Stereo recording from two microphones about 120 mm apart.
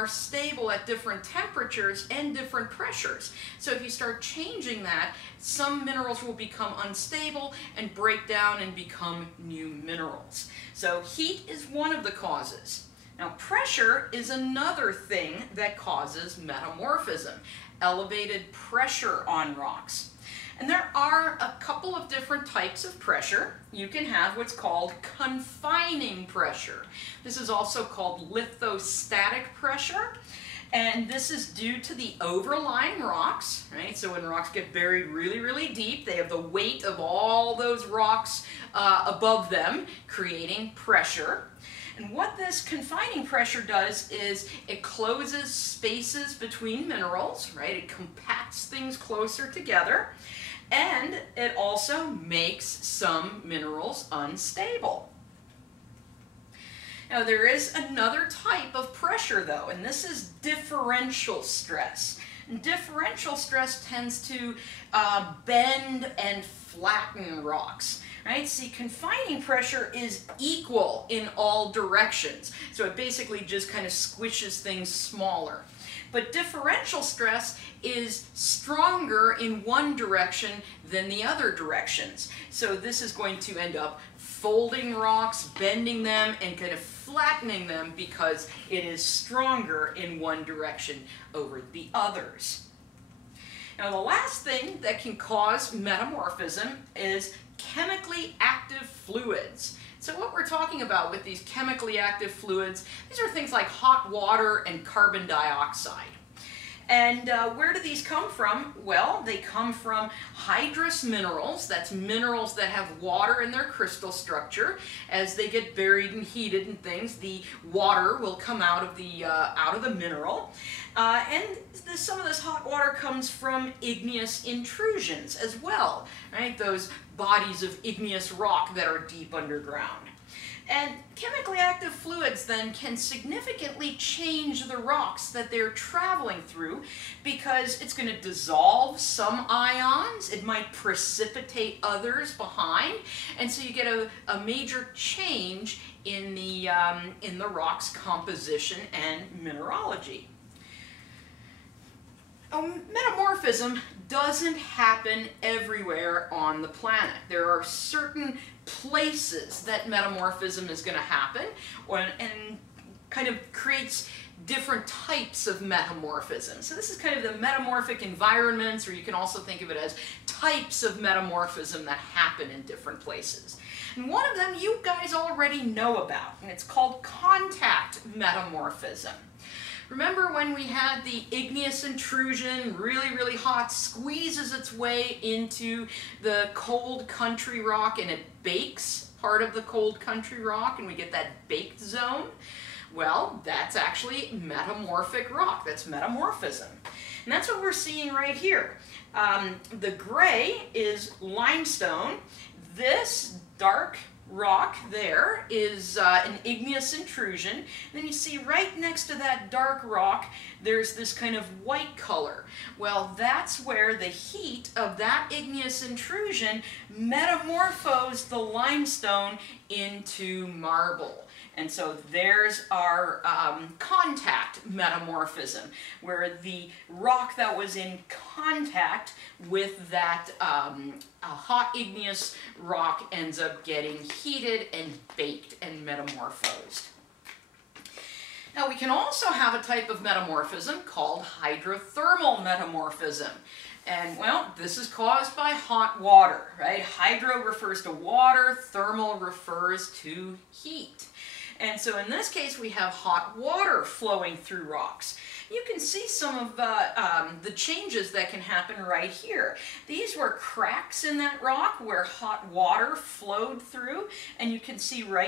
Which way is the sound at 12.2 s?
30° right (ahead or behind).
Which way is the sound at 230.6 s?
30° right (ahead or behind).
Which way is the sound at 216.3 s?
50° right (ahead or behind).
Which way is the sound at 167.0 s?
45° right (ahead or behind).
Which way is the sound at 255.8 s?
65° right (ahead or behind).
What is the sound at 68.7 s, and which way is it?
A woman's voice, 40° right (ahead or behind).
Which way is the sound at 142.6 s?
50° right (ahead or behind).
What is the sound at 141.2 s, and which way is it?
Speech, 45° right (ahead or behind).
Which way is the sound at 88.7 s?
45° right (ahead or behind).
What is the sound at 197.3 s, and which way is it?
A woman's voice, 40° right (ahead or behind).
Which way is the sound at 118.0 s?
30° right (ahead or behind).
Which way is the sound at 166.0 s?
20° right (ahead or behind).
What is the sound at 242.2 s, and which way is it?
Speech, 50° right (ahead or behind).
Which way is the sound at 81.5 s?
35° right (ahead or behind).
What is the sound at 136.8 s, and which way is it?
Speech, 45° right (ahead or behind).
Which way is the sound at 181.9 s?
40° right (ahead or behind).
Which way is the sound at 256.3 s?
40° right (ahead or behind).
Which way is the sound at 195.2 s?
40° right (ahead or behind).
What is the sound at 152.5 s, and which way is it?
A woman's voice, 35° right (ahead or behind).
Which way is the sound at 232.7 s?
40° right (ahead or behind).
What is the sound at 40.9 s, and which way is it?
A woman's voice, 35° right (ahead or behind).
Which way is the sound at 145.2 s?
55° right (ahead or behind).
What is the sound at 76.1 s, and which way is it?
A woman's voice, 45° right (ahead or behind).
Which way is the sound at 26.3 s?
35° right (ahead or behind).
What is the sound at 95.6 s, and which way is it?
Speech, 25° right (ahead or behind).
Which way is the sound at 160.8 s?
45° right (ahead or behind).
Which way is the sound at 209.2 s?
40° right (ahead or behind).